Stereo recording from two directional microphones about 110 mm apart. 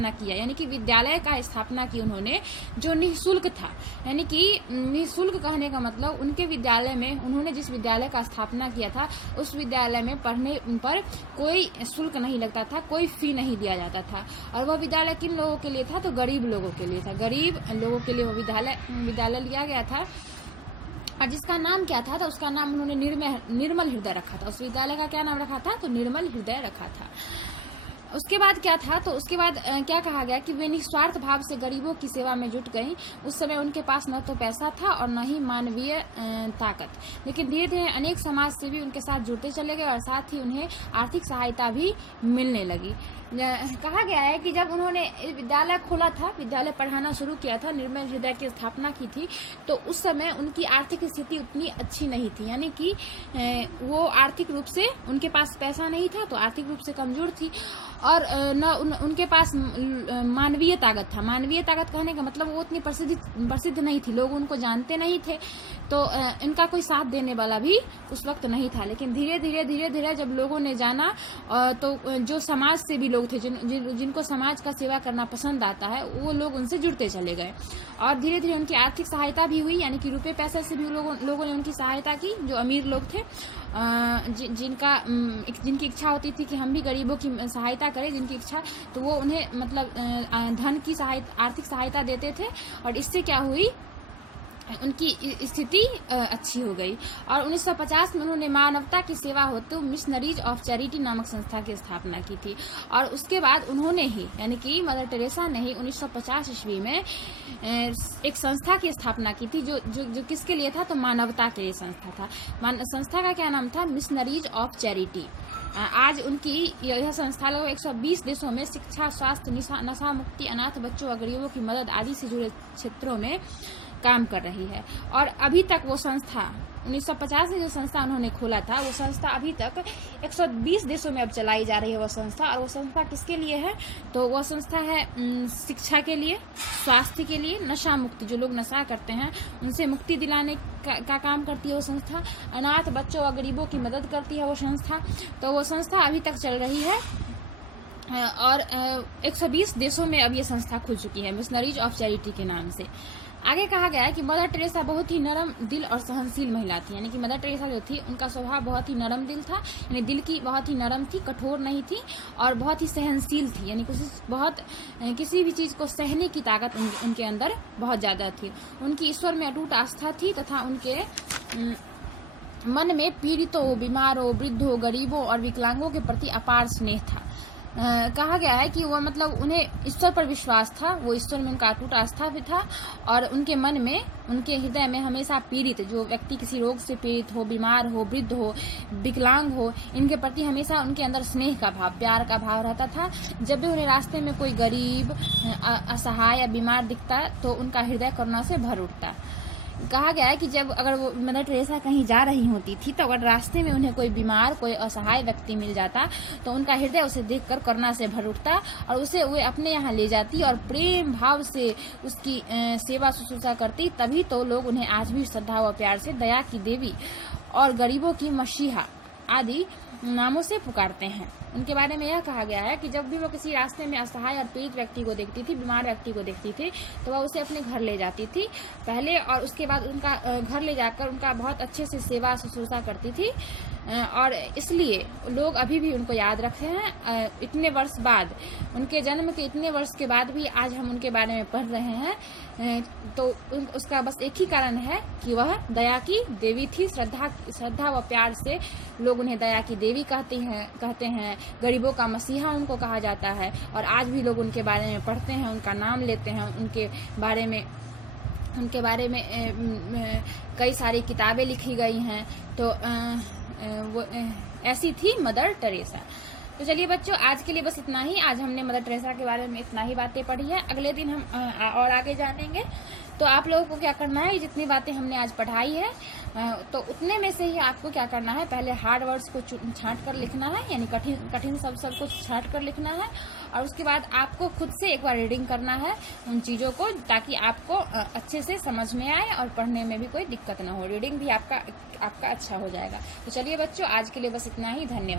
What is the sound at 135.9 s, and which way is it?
A woman's voice, 65° right (ahead or behind).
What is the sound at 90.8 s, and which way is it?
A woman's voice, 50° right (ahead or behind).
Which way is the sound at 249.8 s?
45° right (ahead or behind).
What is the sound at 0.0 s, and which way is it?
A woman's voice, 55° right (ahead or behind).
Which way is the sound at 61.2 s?
45° right (ahead or behind).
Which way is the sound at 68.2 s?
45° right (ahead or behind).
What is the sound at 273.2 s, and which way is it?
A woman's voice, 60° right (ahead or behind).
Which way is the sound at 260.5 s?
45° right (ahead or behind).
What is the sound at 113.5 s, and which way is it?
A woman's voice, 50° right (ahead or behind).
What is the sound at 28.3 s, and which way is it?
A woman's voice, 55° right (ahead or behind).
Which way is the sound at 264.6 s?
40° right (ahead or behind).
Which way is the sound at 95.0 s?
50° right (ahead or behind).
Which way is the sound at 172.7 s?
35° right (ahead or behind).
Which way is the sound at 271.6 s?
90° right.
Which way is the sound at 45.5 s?
55° right (ahead or behind).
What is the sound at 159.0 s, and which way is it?
A woman's voice, 50° right (ahead or behind).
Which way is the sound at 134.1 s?
50° right (ahead or behind).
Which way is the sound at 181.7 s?
45° right (ahead or behind).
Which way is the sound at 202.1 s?
90° right.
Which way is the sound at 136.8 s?
60° right (ahead or behind).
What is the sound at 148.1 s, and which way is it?
A woman's voice, 50° right (ahead or behind).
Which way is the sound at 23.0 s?
45° right (ahead or behind).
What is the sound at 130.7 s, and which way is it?
A woman's voice, 90° right.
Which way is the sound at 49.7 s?
55° right (ahead or behind).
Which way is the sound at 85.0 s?
40° right (ahead or behind).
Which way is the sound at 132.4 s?
80° right.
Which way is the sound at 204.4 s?
45° right (ahead or behind).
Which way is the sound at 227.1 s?
50° right (ahead or behind).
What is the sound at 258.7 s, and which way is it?
A woman's voice, 45° right (ahead or behind).